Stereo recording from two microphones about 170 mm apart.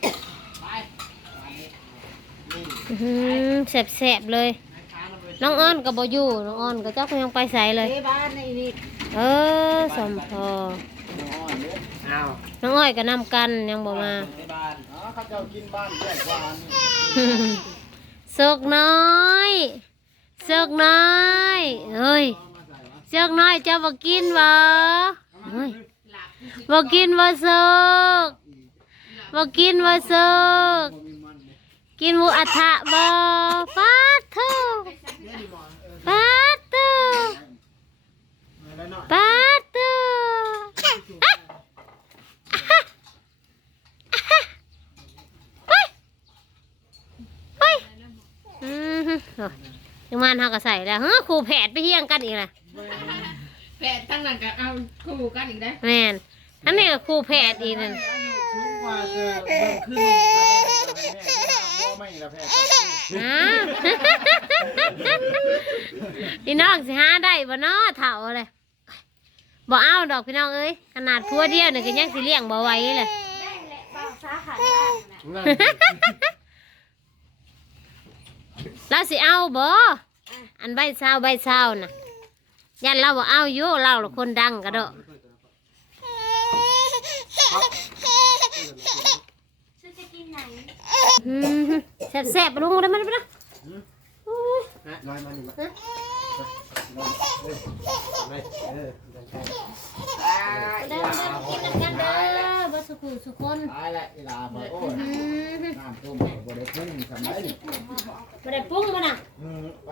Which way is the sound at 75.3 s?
5° right (ahead or behind).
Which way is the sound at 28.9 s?
Centre (ahead or behind).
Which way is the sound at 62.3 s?
90° right.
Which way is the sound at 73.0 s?
85° right.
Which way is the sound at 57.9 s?
70° right (ahead or behind).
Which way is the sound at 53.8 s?
30° right (ahead or behind).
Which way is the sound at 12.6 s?
5° right (ahead or behind).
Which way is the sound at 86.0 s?
80° right.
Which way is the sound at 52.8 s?
30° right (ahead or behind).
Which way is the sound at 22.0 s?
5° right (ahead or behind).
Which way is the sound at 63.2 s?
5° right (ahead or behind).